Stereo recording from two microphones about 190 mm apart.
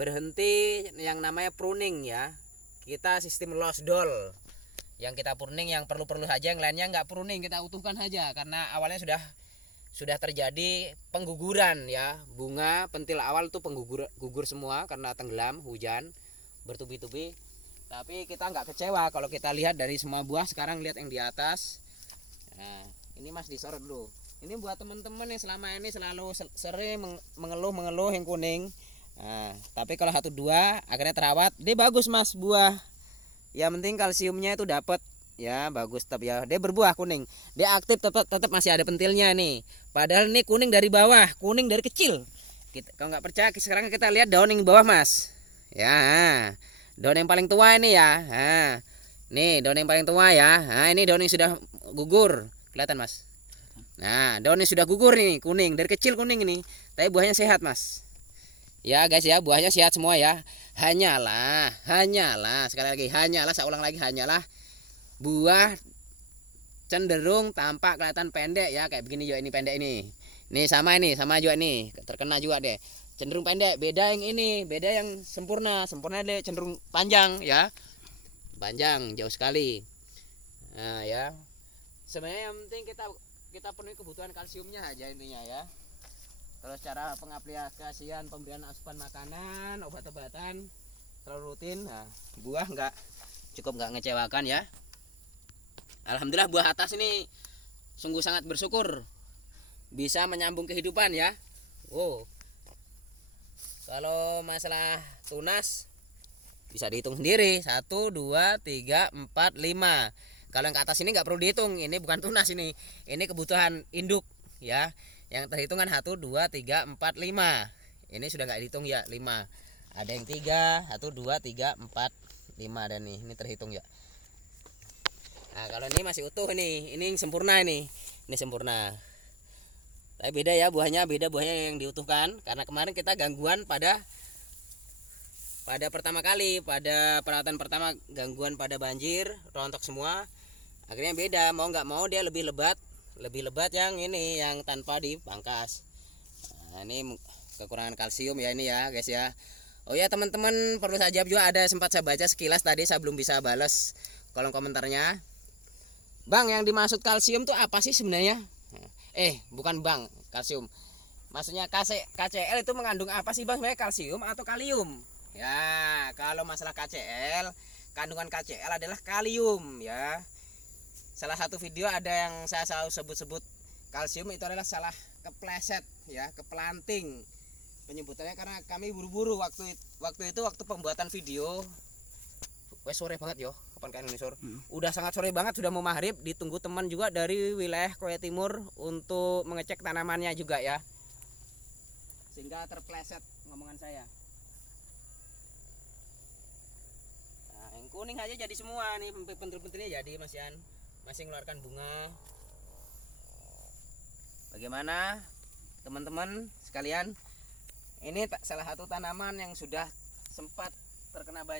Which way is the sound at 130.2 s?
40° right (ahead or behind).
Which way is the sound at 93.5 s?
10° left (ahead or behind).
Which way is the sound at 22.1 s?
40° right (ahead or behind).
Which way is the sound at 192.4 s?
45° left (ahead or behind).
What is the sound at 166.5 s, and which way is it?
Speech, 20° left (ahead or behind).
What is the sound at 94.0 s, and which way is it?
Speech, 50° left (ahead or behind).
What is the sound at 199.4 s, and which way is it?
Speech, 35° right (ahead or behind).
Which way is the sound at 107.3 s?
60° right (ahead or behind).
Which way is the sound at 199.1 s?
25° right (ahead or behind).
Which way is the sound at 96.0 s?
40° left (ahead or behind).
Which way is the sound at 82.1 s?
45° left (ahead or behind).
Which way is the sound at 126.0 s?
45° right (ahead or behind).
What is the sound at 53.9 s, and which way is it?
A man's voice, 70° right (ahead or behind).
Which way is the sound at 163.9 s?
45° left (ahead or behind).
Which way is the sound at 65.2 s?
50° right (ahead or behind).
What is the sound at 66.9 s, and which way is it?
A man's voice, 60° right (ahead or behind).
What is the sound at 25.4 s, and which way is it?
Speech, 60° right (ahead or behind).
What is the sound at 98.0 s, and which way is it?
Speech, 45° left (ahead or behind).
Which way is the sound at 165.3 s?
70° left (ahead or behind).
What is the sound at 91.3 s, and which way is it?
Speech, 25° right (ahead or behind).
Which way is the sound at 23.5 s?
20° right (ahead or behind).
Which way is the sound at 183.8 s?
30° left (ahead or behind).